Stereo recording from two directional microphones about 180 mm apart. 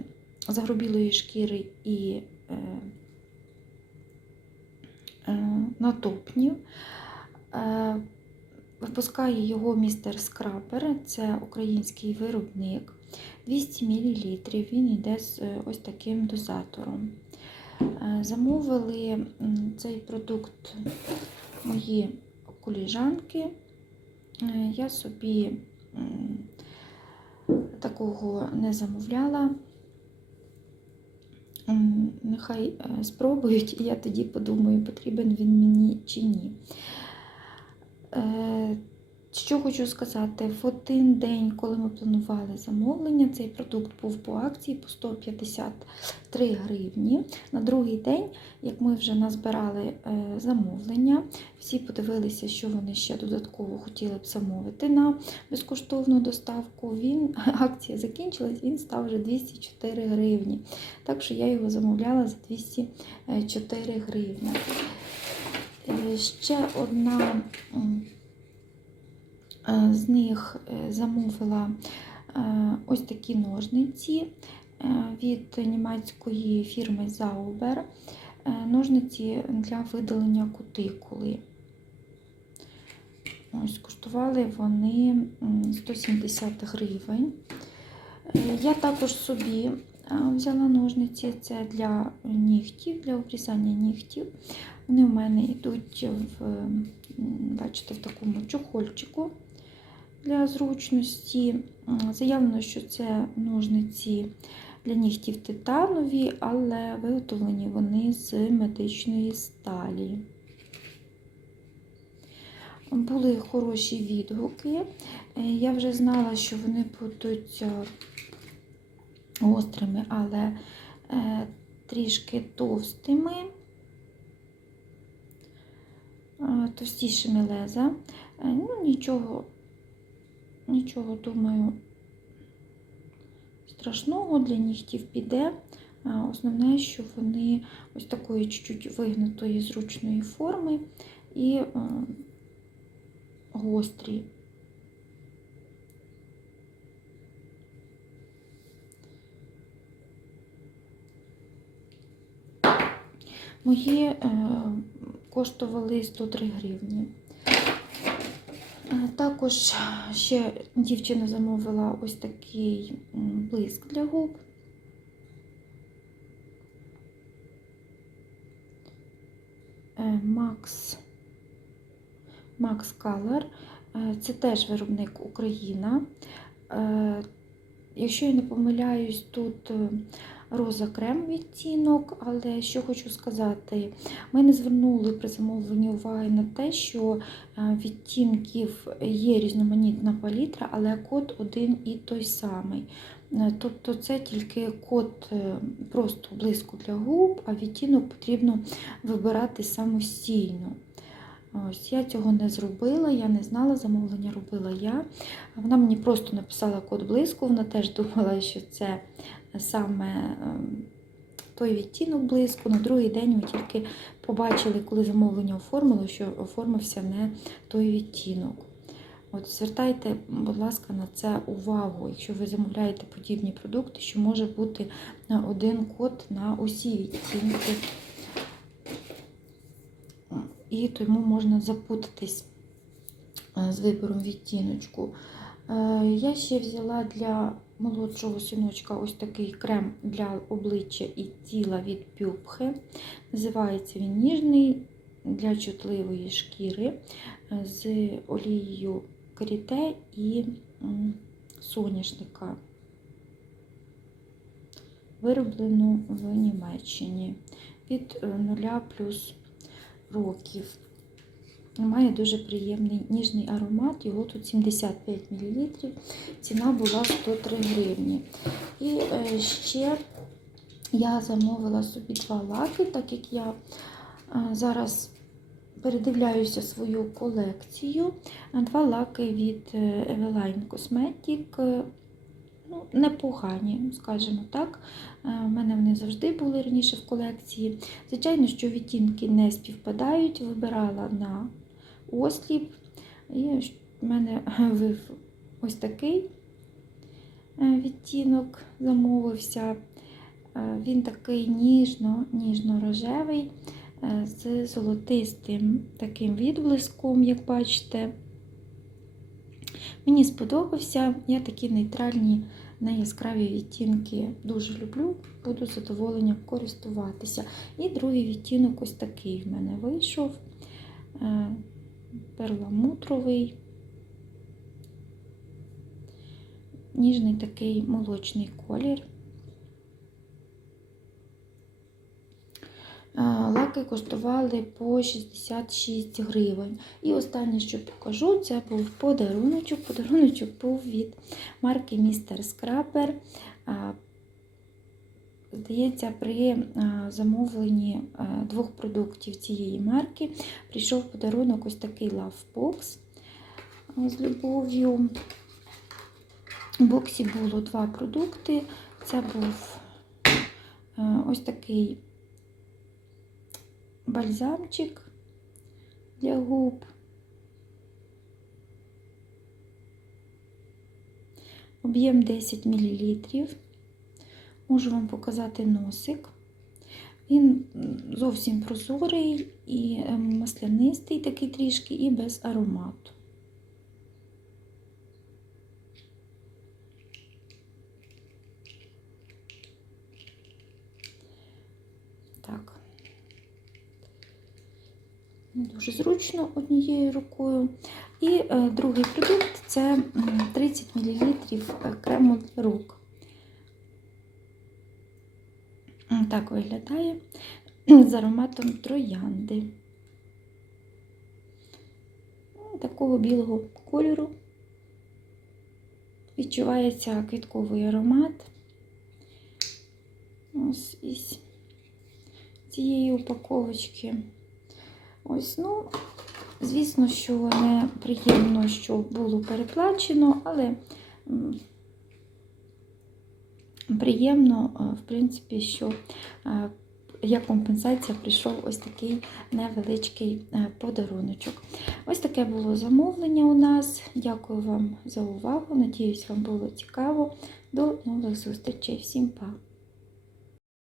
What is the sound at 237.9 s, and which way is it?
Speech, 20° left (ahead or behind).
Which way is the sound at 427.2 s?
15° left (ahead or behind).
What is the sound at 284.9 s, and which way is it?
A woman's voice, 10° left (ahead or behind).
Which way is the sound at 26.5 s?
20° left (ahead or behind).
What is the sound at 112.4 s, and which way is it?
A woman's voice, 15° left (ahead or behind).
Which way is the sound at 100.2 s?
15° left (ahead or behind).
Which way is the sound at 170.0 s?
10° left (ahead or behind).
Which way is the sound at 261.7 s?
15° left (ahead or behind).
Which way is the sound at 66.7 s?
15° left (ahead or behind).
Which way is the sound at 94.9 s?
10° left (ahead or behind).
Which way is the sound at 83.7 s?
15° left (ahead or behind).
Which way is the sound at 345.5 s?
15° left (ahead or behind).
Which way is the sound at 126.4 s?
10° left (ahead or behind).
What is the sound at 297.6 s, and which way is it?
Speech, 10° left (ahead or behind).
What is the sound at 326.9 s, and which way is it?
Speech, 10° left (ahead or behind).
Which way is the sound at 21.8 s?
20° left (ahead or behind).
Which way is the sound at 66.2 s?
25° left (ahead or behind).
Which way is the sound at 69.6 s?
15° left (ahead or behind).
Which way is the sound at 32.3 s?
15° left (ahead or behind).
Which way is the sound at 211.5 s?
15° left (ahead or behind).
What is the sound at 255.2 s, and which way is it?
Speech, 10° left (ahead or behind).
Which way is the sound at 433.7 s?
10° left (ahead or behind).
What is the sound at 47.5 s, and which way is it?
A woman's voice, 15° left (ahead or behind).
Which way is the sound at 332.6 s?
15° left (ahead or behind).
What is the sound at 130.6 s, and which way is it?
A woman's voice, 10° left (ahead or behind).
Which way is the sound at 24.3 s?
15° left (ahead or behind).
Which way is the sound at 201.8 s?
15° left (ahead or behind).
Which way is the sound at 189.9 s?
10° left (ahead or behind).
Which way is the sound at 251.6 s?
10° left (ahead or behind).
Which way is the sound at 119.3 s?
15° left (ahead or behind).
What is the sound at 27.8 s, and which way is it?
Speech, centre (ahead or behind).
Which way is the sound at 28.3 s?
20° left (ahead or behind).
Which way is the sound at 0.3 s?
15° left (ahead or behind).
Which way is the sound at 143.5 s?
10° left (ahead or behind).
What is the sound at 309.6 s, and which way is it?
Speech, 10° left (ahead or behind).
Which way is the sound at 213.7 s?
10° left (ahead or behind).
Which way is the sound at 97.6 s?
15° left (ahead or behind).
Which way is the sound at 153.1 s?
10° left (ahead or behind).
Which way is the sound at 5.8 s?
15° left (ahead or behind).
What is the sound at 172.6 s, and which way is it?
A woman's voice, 10° left (ahead or behind).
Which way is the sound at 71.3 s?
15° left (ahead or behind).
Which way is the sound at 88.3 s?
25° left (ahead or behind).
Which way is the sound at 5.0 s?
15° left (ahead or behind).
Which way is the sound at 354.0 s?
20° left (ahead or behind).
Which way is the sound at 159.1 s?
20° left (ahead or behind).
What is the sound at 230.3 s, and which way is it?
A woman's voice, 15° left (ahead or behind).